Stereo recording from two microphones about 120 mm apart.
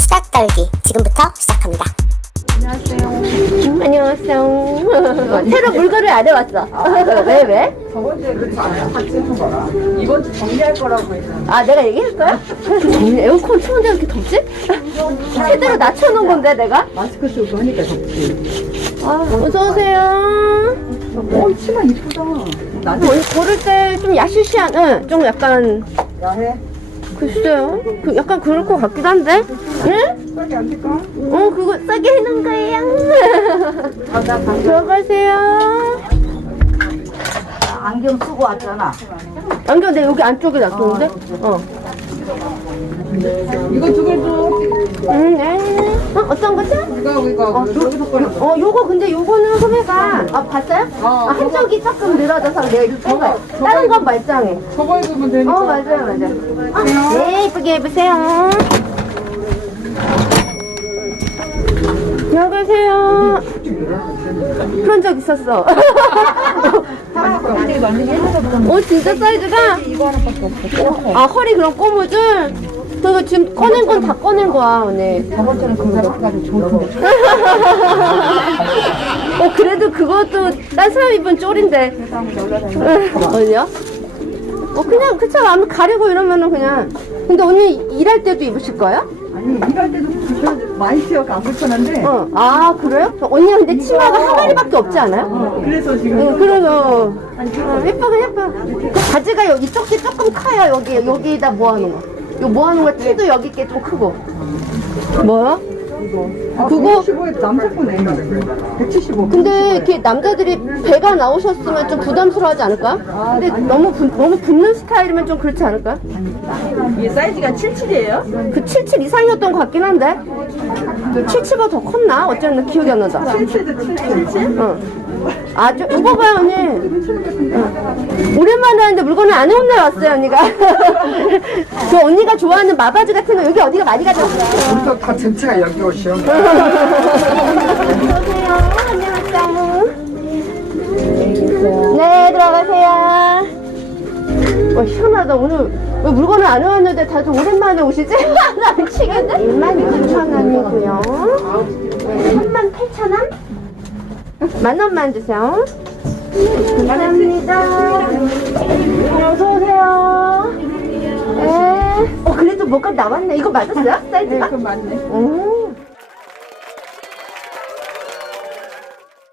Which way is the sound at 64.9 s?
20° right (ahead or behind).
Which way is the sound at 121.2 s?
20° right (ahead or behind).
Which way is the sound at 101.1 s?
40° right (ahead or behind).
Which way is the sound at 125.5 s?
15° right (ahead or behind).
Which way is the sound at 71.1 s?
10° right (ahead or behind).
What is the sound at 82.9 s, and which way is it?
Speech, 15° right (ahead or behind).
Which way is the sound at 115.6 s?
15° right (ahead or behind).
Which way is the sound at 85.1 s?
25° right (ahead or behind).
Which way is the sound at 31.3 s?
10° right (ahead or behind).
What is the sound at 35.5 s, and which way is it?
Speech, 20° right (ahead or behind).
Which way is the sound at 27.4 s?
Centre (ahead or behind).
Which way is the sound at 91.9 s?
30° right (ahead or behind).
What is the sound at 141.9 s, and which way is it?
Music, 30° right (ahead or behind).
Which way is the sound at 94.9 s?
20° right (ahead or behind).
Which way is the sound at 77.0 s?
5° right (ahead or behind).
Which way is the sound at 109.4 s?
35° left (ahead or behind).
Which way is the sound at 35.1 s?
Centre (ahead or behind).